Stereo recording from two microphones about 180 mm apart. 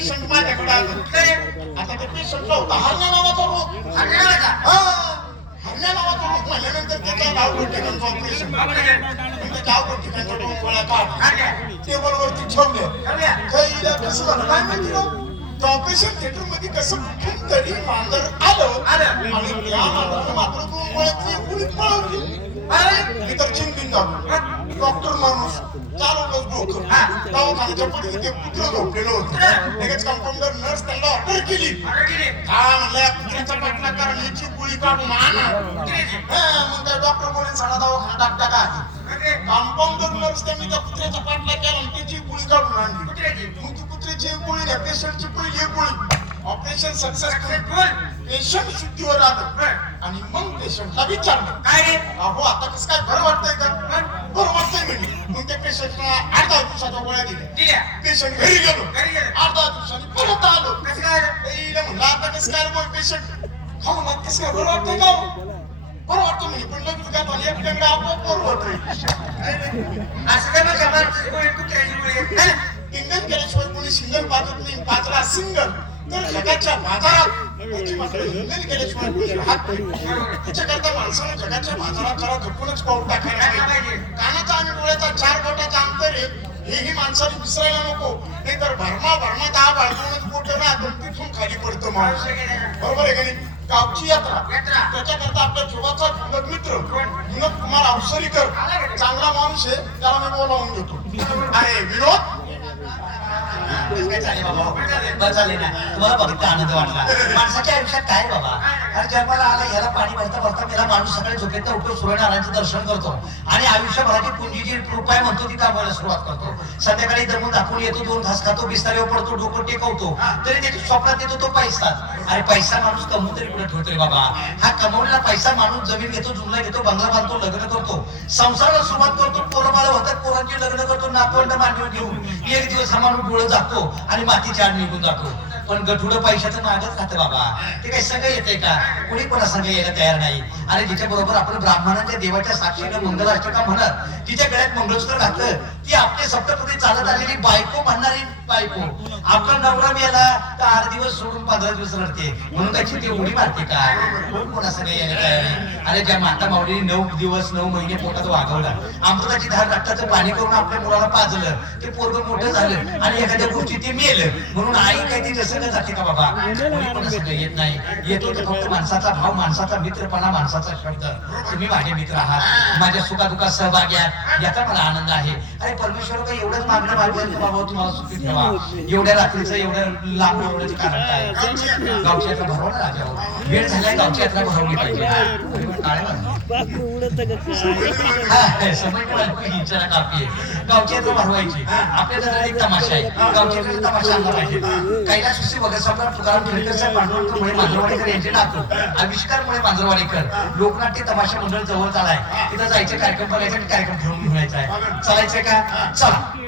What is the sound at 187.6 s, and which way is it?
A man's voice, 50° left (ahead or behind).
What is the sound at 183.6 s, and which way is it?
A man's voice, 45° left (ahead or behind).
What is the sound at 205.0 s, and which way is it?
A man's voice, 45° left (ahead or behind).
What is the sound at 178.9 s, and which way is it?
A man's voice, 45° left (ahead or behind).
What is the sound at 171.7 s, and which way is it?
A man's voice, 45° left (ahead or behind).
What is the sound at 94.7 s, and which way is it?
A man's voice, 45° left (ahead or behind).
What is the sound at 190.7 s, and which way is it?
A man's voice, 45° left (ahead or behind).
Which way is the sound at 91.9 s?
45° left (ahead or behind).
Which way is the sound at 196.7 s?
45° left (ahead or behind).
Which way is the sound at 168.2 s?
45° left (ahead or behind).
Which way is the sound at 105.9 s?
45° left (ahead or behind).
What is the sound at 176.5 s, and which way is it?
A man's voice, 45° left (ahead or behind).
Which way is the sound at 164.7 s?
45° left (ahead or behind).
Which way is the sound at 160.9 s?
45° left (ahead or behind).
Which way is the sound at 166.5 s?
45° left (ahead or behind).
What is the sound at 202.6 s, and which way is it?
A man's voice, 45° left (ahead or behind).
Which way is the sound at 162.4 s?
45° left (ahead or behind).